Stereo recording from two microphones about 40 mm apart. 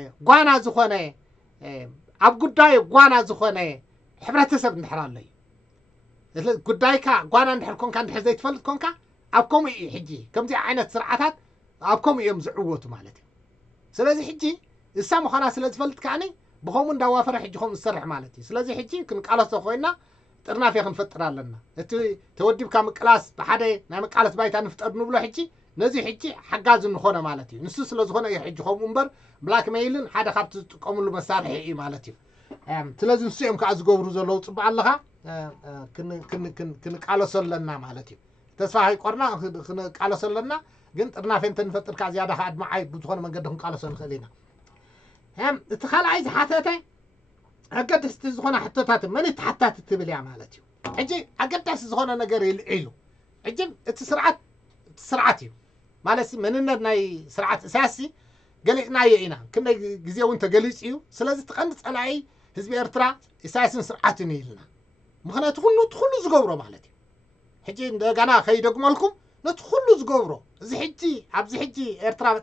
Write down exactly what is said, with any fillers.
ጓና ዝኾነ ኣብ ጉዳይ ጓና ዝኾነ ሕብረተሰብ እንድሕራለ እዩ ጉዳይካ ጓና እንድሕር ኮንካ እንድሕር ዘይትፈልጥ ኮንካ ኣብ ከምኡ እዩ ሕጂ ከምዚ ዓይነት ስርዓታት ኣብ ከምኡ እዮም ዝዕወቱ ማለት እዩ ስለዚ ሕጂ እሳ ምዃና ስለ ዝፈልጥ ከዓኒ ብኸምኡ እንዳዋፈረ ሕጂ ከምኡ ዝሰርሕ ማለት እዩ ስለዚ ሕጂ ክንቃለሶ ኮይና ጥርናፍያ ክንፈጥር ኣለና እቲ ተወዲብካ ምቅላስ ብሓደ ናይ መቃለስ ባይታ ንፍጠር ንብሎ ሕጂ ነዚ ሕጂ ሓጋዝ እንኾነ ማለት እዩ ንሱ ስለ ዝኾነ እዩ ሕጂ ከምኡ እምበር ብላክ ሜይልን ሓደ ካብቲ ዝጥቀምሉ መሳርሒ እዩ ማለት እዩ ስለዚ ንሱ እዮም ከዓ ዝገብሩ ዘለዉ ፅቡቅ ኣለኻ ክንቃለሶ ኣለና ማለት እዩ ተስፋ ኣይቆርና ክንቃለሶ ኣለና ግን ጥርናፍያ እንተንፈጥር ከዓ ዝያዳ ከዓ ድማዓይ ብዝኾነ መንገዲ ክንቃለሶ ንኽእል ኢና እቲ ካልኣይ ዝሓተተ ኣገደስቲ ዝኾነ ሕቶታት መን ተሓታት ትብል እያ ማለት እዩ ሕጂ ኣገዳሲ ዝኾነ ነገር ይልዒሉ ሕጂ እቲ ስርዓት እቲ ስርዓት እዩ ማለት መንነት ናይ ስርዓት እሳሲ ገሊፅናዮ ኢና ክንደይ ግዜ እውን ተገሊፅ እዩ ስለዚ ትቐንዲ ፀላኢ ህዝቢ ኤርትራ ኢሳያስን ስርዓትን ይልና ምክንያቱ ኩሉ ኩሉ ዝገብሮ ማለት እዩ ሕጂ እንደገና ከይደግመልኩም ነቲ ኩሉ ዝገብሮ እዚ ሕጂ ኣብዚ ሕጂ ኤርትራ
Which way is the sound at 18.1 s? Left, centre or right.
Centre.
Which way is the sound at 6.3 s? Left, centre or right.
Centre.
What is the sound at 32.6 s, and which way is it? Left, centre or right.
Speech, left.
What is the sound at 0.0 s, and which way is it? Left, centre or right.
A woman's voice, centre.